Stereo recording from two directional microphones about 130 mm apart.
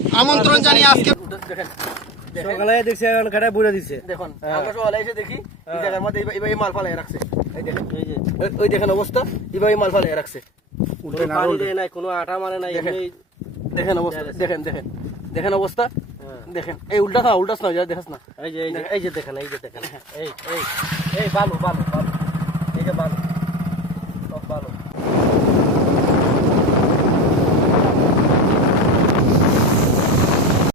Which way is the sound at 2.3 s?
50° left (ahead or behind).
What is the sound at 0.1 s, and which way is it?
Speech, 10° left (ahead or behind).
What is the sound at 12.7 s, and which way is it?
Speech, 35° left (ahead or behind).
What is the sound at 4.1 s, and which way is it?
Speech, 40° left (ahead or behind).